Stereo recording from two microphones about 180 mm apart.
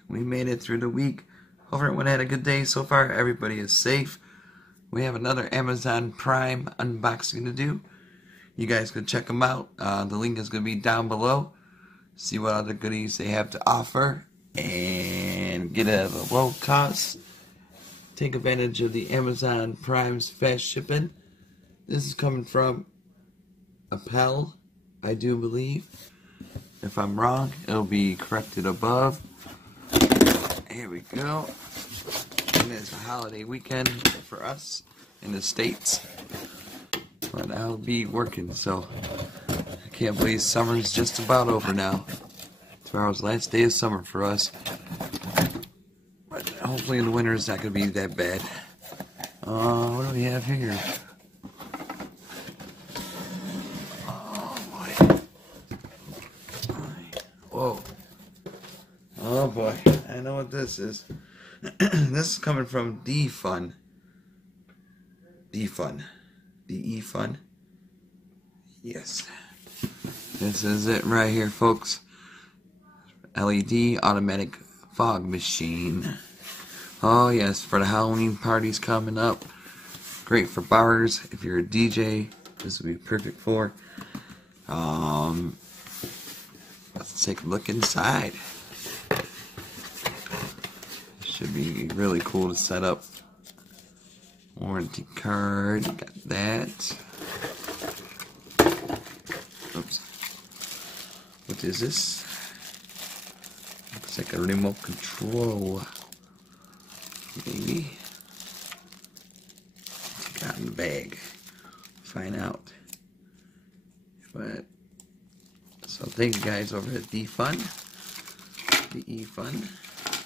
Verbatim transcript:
We made it through the week. Hope everyone had a good day so far. Everybody is safe. We have another Amazon Prime unboxing to do. You guys can check them out. Uh, the link is going to be down below. See what other goodies they have to offer. And get it at a low cost. Take advantage of the Amazon Prime's fast shipping. This is coming from Appel, I do believe. If I'm wrong, it'll be corrected above. Here we go. And it's a holiday weekend for us in the States. But I'll be working, so I can't believe summer's just about over now. Tomorrow's last day of summer for us. But hopefully in the winter it's not going to be that bad. Uh, what do we have here? Oh boy. Whoa. Oh boy. I know what this is. This is coming from D-Fun. D-Fun. D E Fun. Yes. This is it right here, folks. L E D automatic fog machine. Oh yes, for the Halloween parties coming up. Great for bars. If you're a D J, this would be perfect for. Um, let's take a look inside. Should be really cool to set up. Warranty card, got that. Oops. What is this? Looks like a remote control. Maybe. Check out in the bag. Find out. But so thank you guys over at D-Fun. D E Fun.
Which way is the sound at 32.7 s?
Centre (ahead or behind).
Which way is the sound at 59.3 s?
10° left (ahead or behind).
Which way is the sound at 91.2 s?
5° right (ahead or behind).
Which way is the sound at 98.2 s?
10° left (ahead or behind).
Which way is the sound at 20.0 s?
40° left (ahead or behind).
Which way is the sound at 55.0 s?
15° right (ahead or behind).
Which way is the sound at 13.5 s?
15° right (ahead or behind).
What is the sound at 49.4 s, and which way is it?
Speech, 15° right (ahead or behind).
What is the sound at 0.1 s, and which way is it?
Speech, centre (ahead or behind).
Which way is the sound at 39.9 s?
5° right (ahead or behind).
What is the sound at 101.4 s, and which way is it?
Speech, centre (ahead or behind).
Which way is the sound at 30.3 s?
Centre (ahead or behind).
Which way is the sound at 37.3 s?
10° right (ahead or behind).